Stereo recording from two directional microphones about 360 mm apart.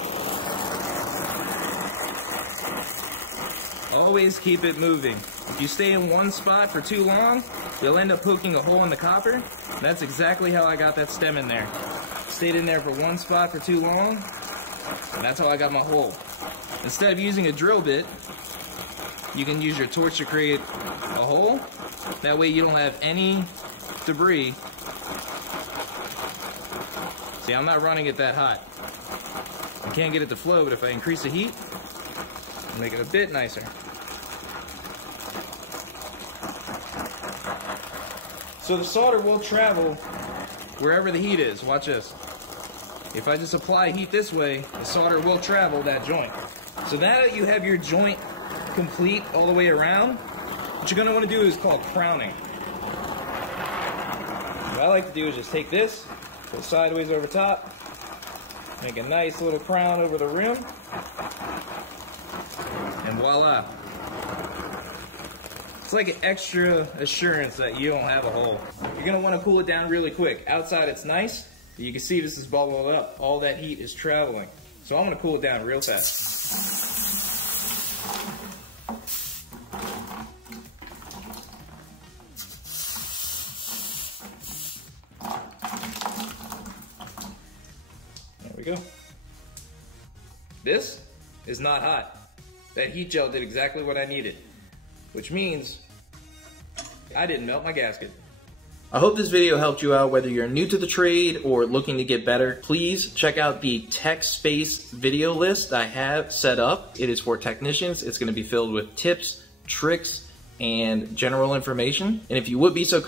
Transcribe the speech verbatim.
Always keep it moving. If you stay in one spot for too long, you'll end up poking a hole in the copper. That's exactly how I got that stem in there. Stayed in there for one spot for too long, and that's how I got my hole. Instead of using a drill bit, you can use your torch to create a hole. That way you don't have any debris. See, I'm not running it that hot. I can't get it to flow, but if I increase the heat, I'll make it a bit nicer. So the solder will travel wherever the heat is. Watch this. If I just apply heat this way, the solder will travel that joint. So now that you have your joint complete all the way around, what you're going to want to do is called crowning. What I like to do is just take this, go sideways over top, make a nice little crown over the rim, and voila. It's like an extra assurance that you don't have a hole. You're going to want to cool it down really quick. Outside it's nice. You can see this is bubbled up. All that heat is traveling. So I'm going to cool it down real fast. There we go. This is not hot. That heat gel did exactly what I needed. Which means I didn't melt my gasket. I hope this video helped you out, whether you're new to the trade or looking to get better. Please check out the tech space video list I have set up. It is for technicians. It's going to be filled with tips, tricks, and general information. And if you would be so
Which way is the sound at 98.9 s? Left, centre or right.
Centre.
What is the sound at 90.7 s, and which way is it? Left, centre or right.
A man's voice, left.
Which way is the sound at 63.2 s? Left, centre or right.
Left.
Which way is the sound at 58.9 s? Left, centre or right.
Centre.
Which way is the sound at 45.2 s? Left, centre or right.
Left.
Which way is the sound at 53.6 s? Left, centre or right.
Centre.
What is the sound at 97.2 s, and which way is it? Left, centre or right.
A man's voice, left.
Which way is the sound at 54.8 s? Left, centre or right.
Centre.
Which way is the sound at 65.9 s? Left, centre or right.
Left.